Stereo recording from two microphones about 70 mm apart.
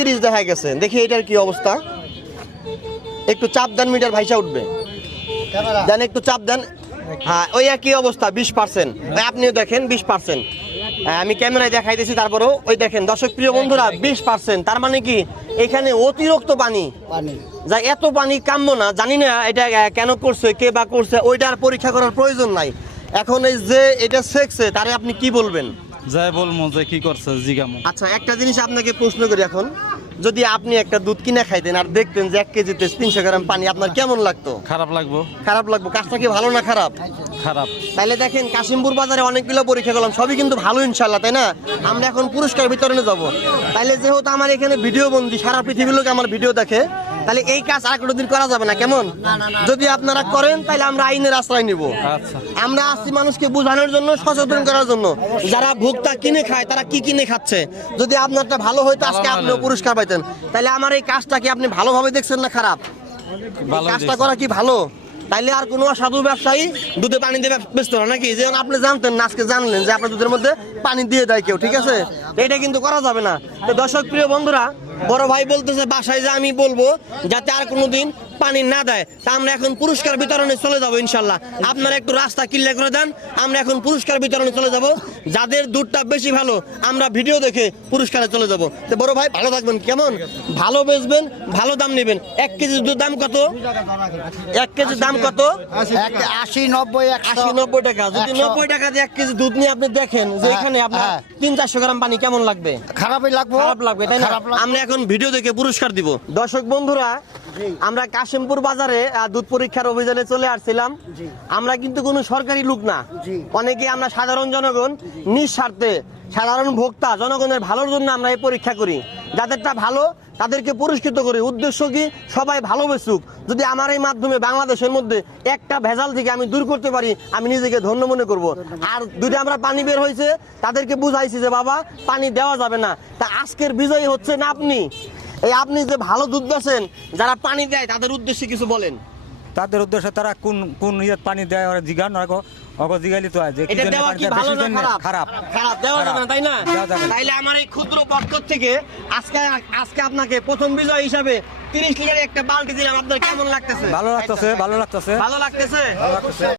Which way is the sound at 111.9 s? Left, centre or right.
Left.